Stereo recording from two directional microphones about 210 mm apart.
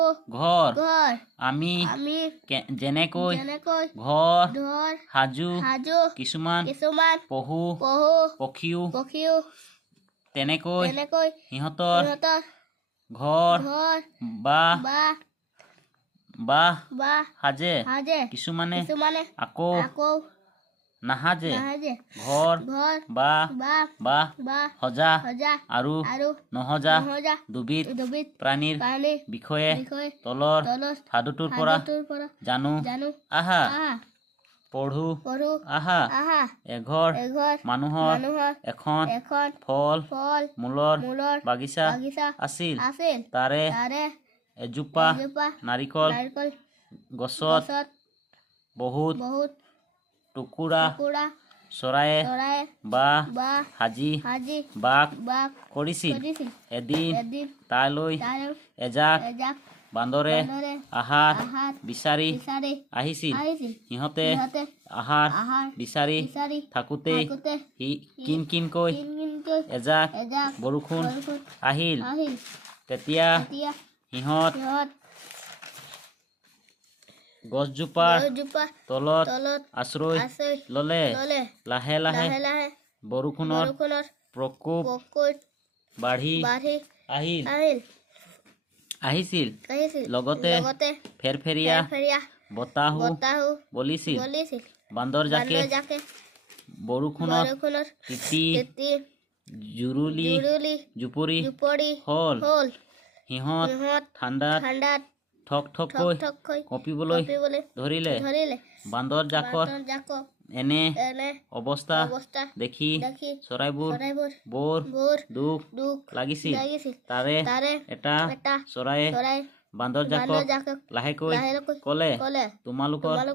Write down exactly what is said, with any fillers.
ঘৰ আমি যেনেকৈ ঘৰ সাজু কিছুমান পহু পক্ষীও তেনেকৈ সিহঁতৰ ঘৰ বা বা সাজে কিছুমানে আকৌ নাহাজে ঘৰ বা বা সজা আৰু নহজা দুবিধ প্ৰাণীৰ বিষয়ে তলৰ সাধুটোৰ পৰা জানো আহা পঢ়ো আহা এঘৰ মানুহৰ এখন ফল মূলৰ বাগিচা আছিল তাৰে এজোপা নাৰিকল গছত বহুত টুকুৰা চৰায়ে বা সাজি বাস কৰিছিল এদিন তালৈ এজাক বান্দৰে আহাৰ বিচাৰি আহিছিল সিহঁতে আহাৰ বিচাৰি থাকোঁতে কিন কিনকৈ এজাক বৰষুণ আহিল তেতিয়া সিহঁত গছজোপাৰ তলত আশ্ৰয় ললে লাহে লাহে বৰষুণৰ প্ৰকোপ বাঢ়ি আহিল আহিছিল লগতে ফেৰফেৰীয়া বতাহো বলিছিল বান্দৰজাকে বৰষুণত তিতি জুৰুলি জুপুৰি হল সিহঁত ঠাণ্ডাত ঠক ঠককৈ কঁপিবলৈ ধৰিলে বান্দৰজাকৰ এনে অৱস্থা দেখি চৰাইবোৰ বৰ দুখ লাগিছিল তাৰে এটা চৰায়ে বান্দৰজাকক লাহেকৈ ক'লে তোমালোকৰ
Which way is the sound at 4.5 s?
45° right (ahead or behind).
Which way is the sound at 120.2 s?
65° right (ahead or behind).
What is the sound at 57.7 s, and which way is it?
Speech, 10° left (ahead or behind).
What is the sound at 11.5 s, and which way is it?
Speech, 5° left (ahead or behind).